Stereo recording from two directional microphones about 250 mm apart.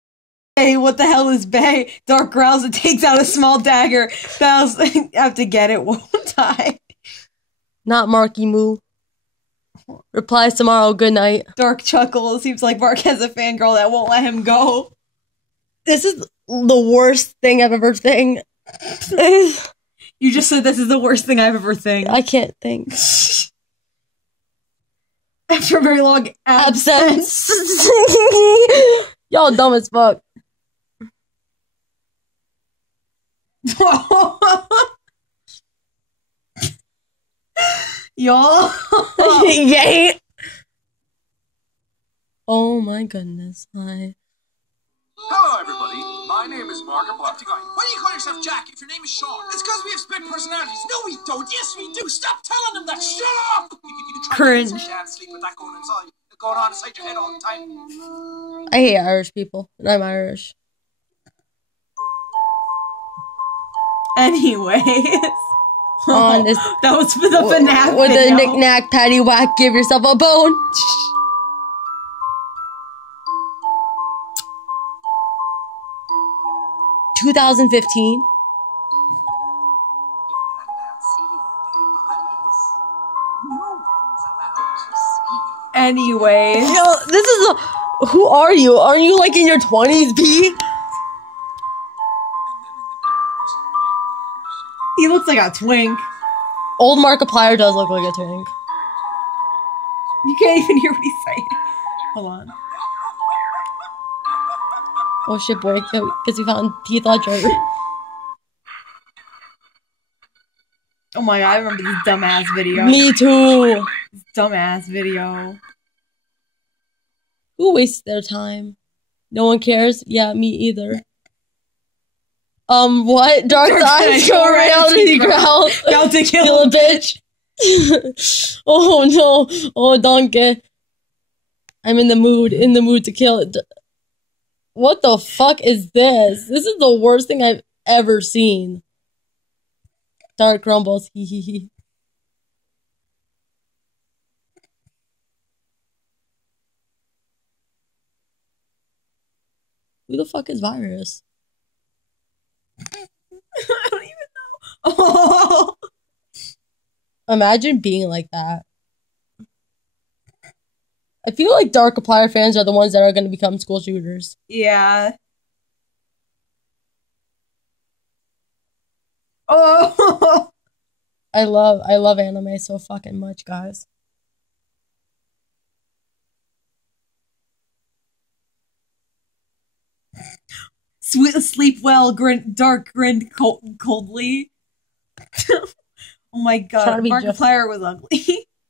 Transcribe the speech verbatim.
Hey, what the hell is Bay? Dark growls and takes out a small dagger. Bells have to get it, won't I? Not Marky Moo. Replies tomorrow, good night. Dark chuckles. Seems like Mark has a fangirl that won't let him go. This is the worst thing I've ever think. You just said this is the worst thing I've ever think. I can't think. After a very long absence. Y'all dumb as fuck. Y'all. Yay. Oh my goodness. Hi. Hello, everybody. My name is Mark Oplecticon. Why do you call yourself Jack if your name is Sean? It's because we have split personalities. No, we don't. Yes, we do. Stop telling them that. Shut up! You, you, you try Cringe. To get sleep with that going inside, going on inside your head all the time. I hate Irish people, and I'm Irish. Anyways. On this, that was for the FNAF with video. The knick-knack, paddywhack, give yourself a bone. twenty fifteen. Anyway, yo, this is a. Who are you? Are you like in your twenties, B? He looks like a twink. Old Markiplier does look like a twink. You can't even hear what he's saying. Hold on. Oh shit, boy, because we found teeth ledger. Oh my god, I remember this dumbass video. Me too. This dumbass video. Who wastes their time? No one cares? Yeah, me either. Um, what? Dark Eyes go reality ground. About to kill, kill a bitch. Oh no. Oh, donkey. I'm in the mood. In the mood to kill it. What the fuck is this? This is the worst thing I've ever seen. Dark grumbles. Hee hee hee. Who the fuck is Virus? I don't even know. Oh. Imagine being like that. I feel like Darkiplier fans are the ones that are going to become school shooters. Yeah. Oh. I love I love anime so fucking much, guys. Sweet, sleep well, grin, dark grinned cold, coldly. Oh my god, Markiplier was ugly.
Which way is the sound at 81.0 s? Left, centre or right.
Left.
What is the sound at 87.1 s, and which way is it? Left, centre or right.
Speech, centre.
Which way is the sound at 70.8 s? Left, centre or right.
Left.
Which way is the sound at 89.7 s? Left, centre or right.
Centre.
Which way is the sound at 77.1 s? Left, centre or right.
Left.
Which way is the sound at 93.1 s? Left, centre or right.
Centre.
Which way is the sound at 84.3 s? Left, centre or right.
Left.